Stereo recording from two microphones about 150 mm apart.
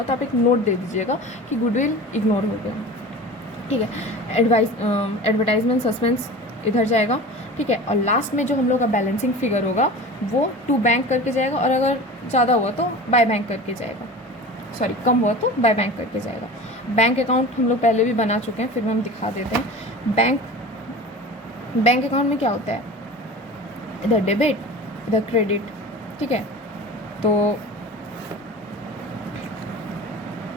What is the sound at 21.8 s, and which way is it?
A woman's voice, 45° left (ahead or behind).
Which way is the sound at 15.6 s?
45° left (ahead or behind).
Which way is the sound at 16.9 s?
45° left (ahead or behind).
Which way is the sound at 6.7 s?
45° left (ahead or behind).